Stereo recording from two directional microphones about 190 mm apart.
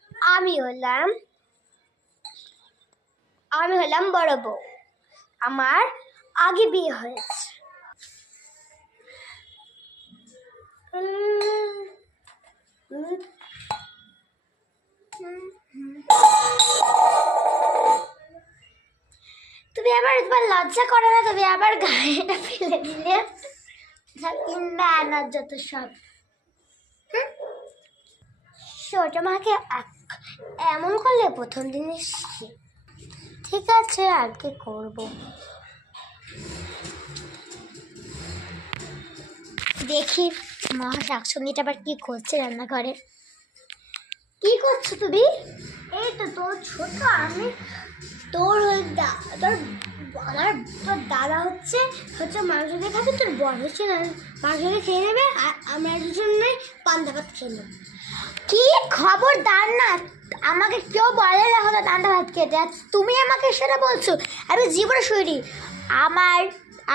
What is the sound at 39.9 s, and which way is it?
A child's voice, 10° right (ahead or behind).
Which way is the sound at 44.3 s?
45° left (ahead or behind).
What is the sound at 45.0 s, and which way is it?
Speech, 25° left (ahead or behind).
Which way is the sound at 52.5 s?
35° right (ahead or behind).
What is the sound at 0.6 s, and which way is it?
A woman's voice, 5° left (ahead or behind).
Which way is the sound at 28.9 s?
10° left (ahead or behind).